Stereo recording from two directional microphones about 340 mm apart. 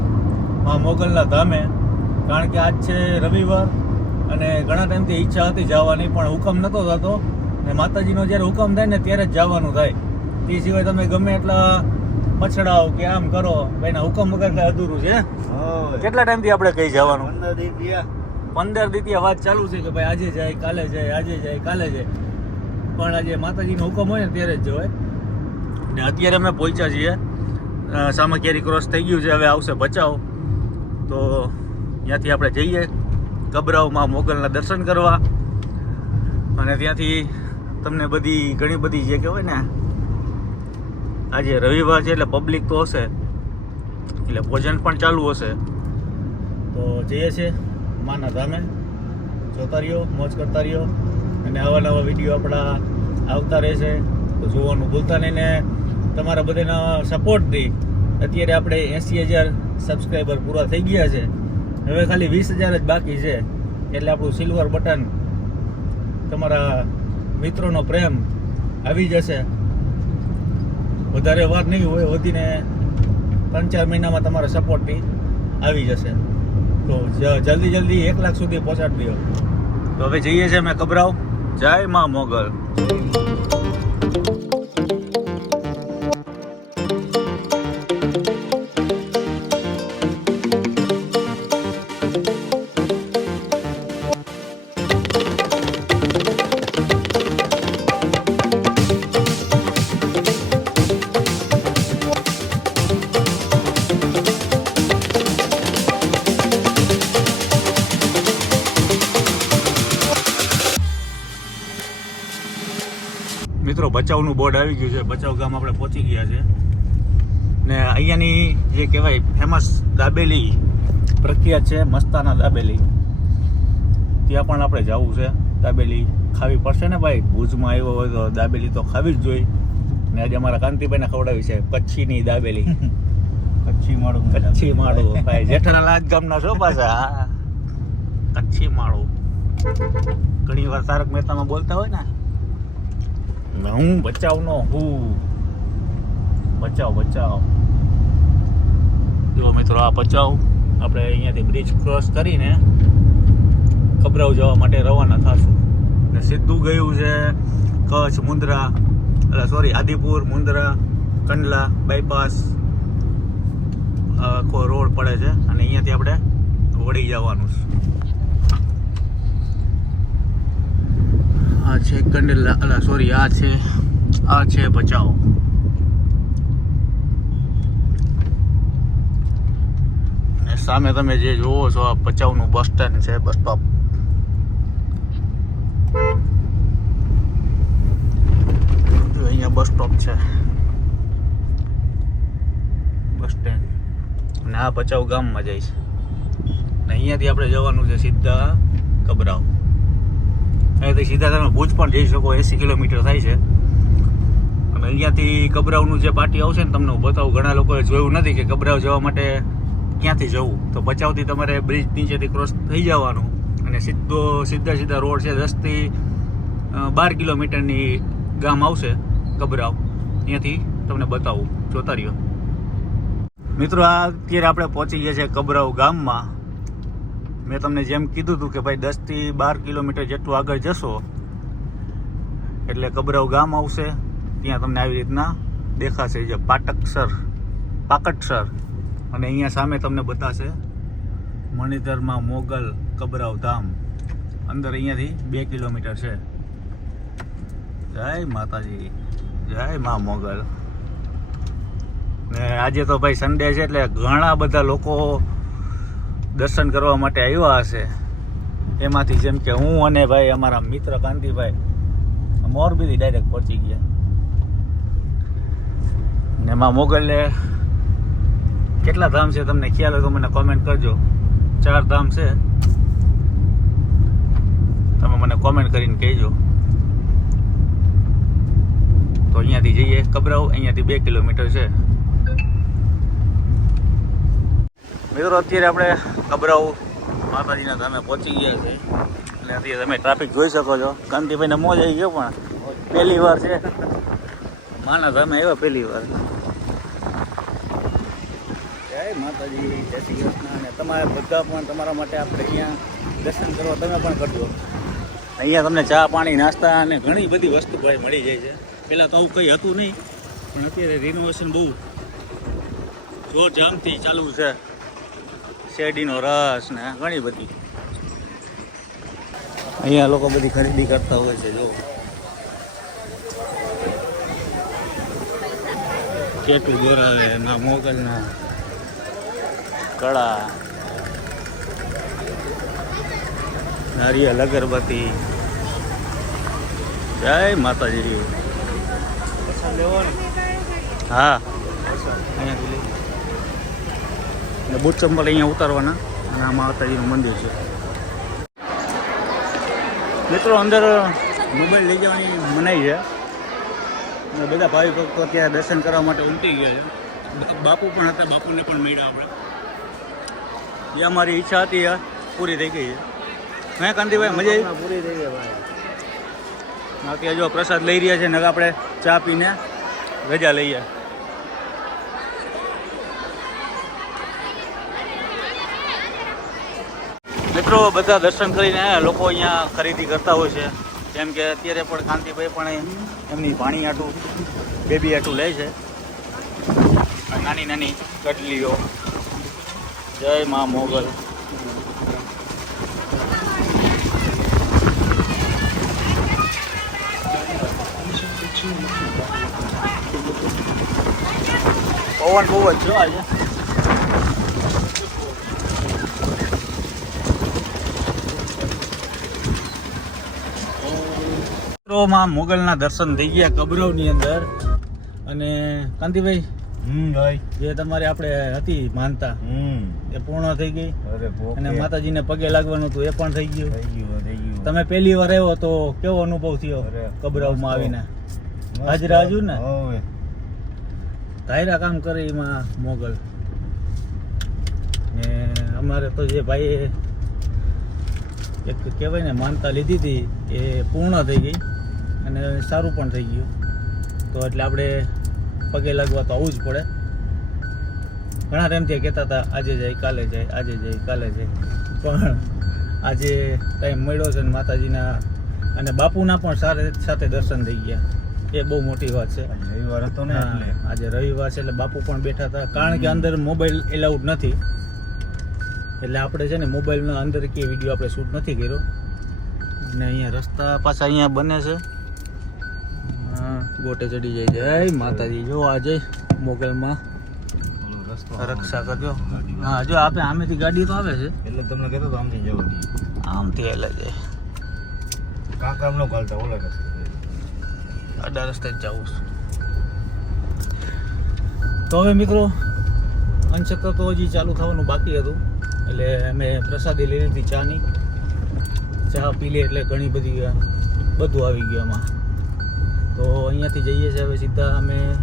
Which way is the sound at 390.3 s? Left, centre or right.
Centre.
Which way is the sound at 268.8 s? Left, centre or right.
Centre.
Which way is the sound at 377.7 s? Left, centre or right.
Centre.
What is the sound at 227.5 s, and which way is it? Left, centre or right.
Speech, centre.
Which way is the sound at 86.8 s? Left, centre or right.
Centre.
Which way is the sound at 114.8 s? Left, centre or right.
Centre.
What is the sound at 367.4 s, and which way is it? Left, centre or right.
Speech, centre.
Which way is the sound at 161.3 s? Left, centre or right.
Centre.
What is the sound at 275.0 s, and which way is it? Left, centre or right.
Speech, centre.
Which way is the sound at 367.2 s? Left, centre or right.
Centre.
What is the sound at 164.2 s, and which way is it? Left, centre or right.
Speech, centre.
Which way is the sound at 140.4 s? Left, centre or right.
Centre.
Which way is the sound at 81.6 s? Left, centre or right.
Centre.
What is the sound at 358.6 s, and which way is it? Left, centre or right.
Speech, centre.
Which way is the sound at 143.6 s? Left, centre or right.
Right.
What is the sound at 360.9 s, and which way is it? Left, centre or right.
A man's voice, centre.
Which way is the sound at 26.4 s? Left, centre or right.
Centre.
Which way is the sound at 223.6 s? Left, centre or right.
Centre.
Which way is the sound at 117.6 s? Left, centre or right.
Centre.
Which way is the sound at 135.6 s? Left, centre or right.
Right.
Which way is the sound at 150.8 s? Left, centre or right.
Centre.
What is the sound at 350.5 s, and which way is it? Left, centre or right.
A man's voice, centre.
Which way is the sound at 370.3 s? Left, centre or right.
Centre.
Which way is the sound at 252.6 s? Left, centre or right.
Centre.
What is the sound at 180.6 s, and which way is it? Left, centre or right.
Speech, centre.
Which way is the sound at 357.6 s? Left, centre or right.
Left.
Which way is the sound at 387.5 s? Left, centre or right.
Centre.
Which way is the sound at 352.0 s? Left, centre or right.
Centre.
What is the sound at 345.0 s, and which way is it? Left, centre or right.
A man's voice, centre.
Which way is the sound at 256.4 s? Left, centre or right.
Centre.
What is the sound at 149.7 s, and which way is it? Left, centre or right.
Speech, right.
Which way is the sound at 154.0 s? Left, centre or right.
Centre.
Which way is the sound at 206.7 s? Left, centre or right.
Centre.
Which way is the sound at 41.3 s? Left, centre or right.
Centre.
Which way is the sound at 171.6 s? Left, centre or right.
Centre.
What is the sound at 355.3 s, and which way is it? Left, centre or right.
Speech, centre.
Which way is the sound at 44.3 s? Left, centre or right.
Centre.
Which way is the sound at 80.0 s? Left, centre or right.
Centre.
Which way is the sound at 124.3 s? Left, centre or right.
Centre.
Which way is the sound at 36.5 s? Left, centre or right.
Centre.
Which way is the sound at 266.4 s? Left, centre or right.
Centre.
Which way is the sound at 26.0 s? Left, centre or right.
Right.